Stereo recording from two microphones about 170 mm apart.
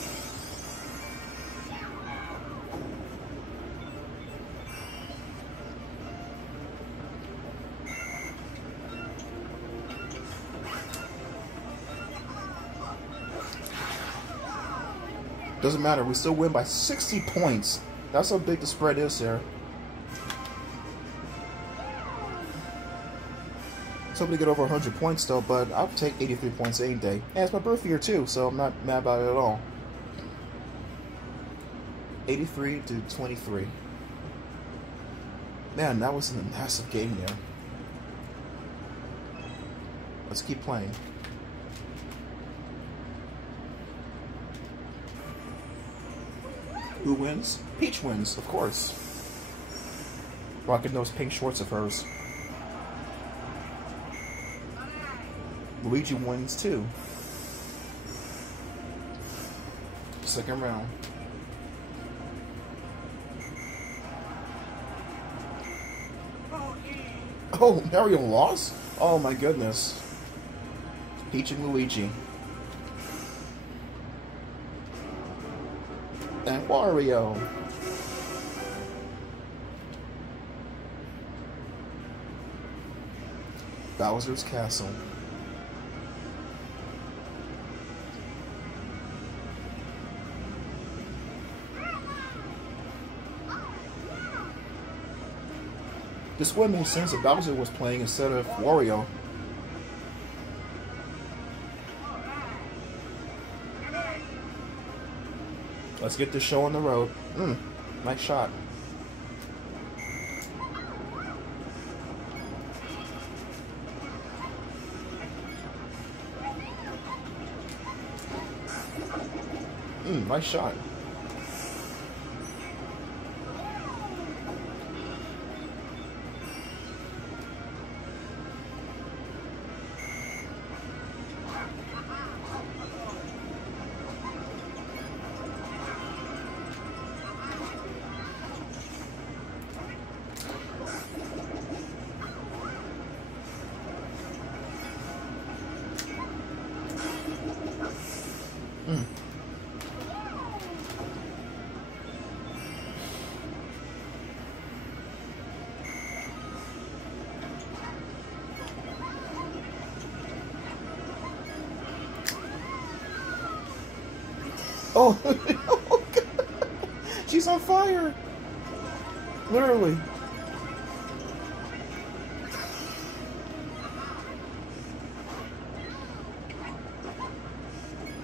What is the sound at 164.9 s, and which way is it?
Laughter, 15° right (ahead or behind).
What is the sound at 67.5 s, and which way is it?
Speech, 25° right (ahead or behind).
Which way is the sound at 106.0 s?
30° right (ahead or behind).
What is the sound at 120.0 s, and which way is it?
Speech, 30° right (ahead or behind).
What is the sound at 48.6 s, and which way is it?
Speech, 15° right (ahead or behind).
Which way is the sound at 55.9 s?
15° right (ahead or behind).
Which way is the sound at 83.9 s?
25° right (ahead or behind).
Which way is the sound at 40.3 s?
20° right (ahead or behind).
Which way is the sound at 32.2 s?
20° right (ahead or behind).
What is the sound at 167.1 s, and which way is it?
Speech, 20° right (ahead or behind).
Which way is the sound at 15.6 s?
25° right (ahead or behind).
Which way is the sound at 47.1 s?
45° right (ahead or behind).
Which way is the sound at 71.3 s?
30° right (ahead or behind).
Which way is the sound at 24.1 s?
20° right (ahead or behind).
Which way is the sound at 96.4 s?
30° right (ahead or behind).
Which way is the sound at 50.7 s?
10° right (ahead or behind).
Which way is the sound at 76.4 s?
30° right (ahead or behind).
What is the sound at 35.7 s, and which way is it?
Speech, 20° right (ahead or behind).